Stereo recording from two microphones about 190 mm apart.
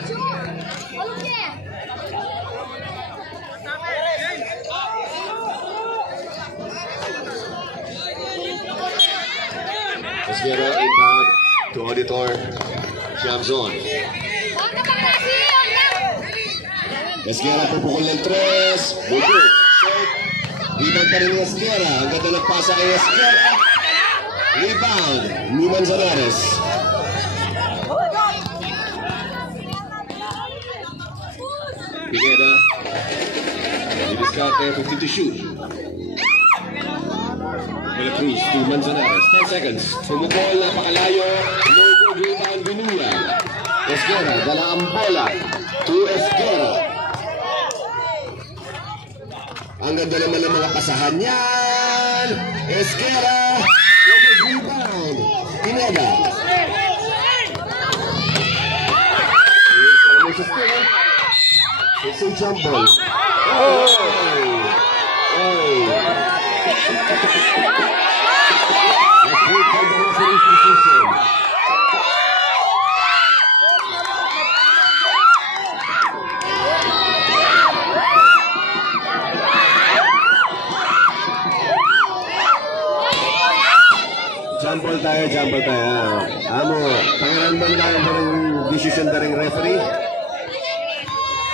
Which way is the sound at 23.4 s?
50° left (ahead or behind).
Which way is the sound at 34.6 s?
35° left (ahead or behind).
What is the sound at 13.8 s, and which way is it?
Run, 55° right (ahead or behind).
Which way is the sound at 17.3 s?
40° right (ahead or behind).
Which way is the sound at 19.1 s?
50° left (ahead or behind).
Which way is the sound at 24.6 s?
40° right (ahead or behind).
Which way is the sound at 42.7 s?
35° left (ahead or behind).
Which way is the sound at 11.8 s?
15° right (ahead or behind).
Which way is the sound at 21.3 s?
40° right (ahead or behind).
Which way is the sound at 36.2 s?
35° right (ahead or behind).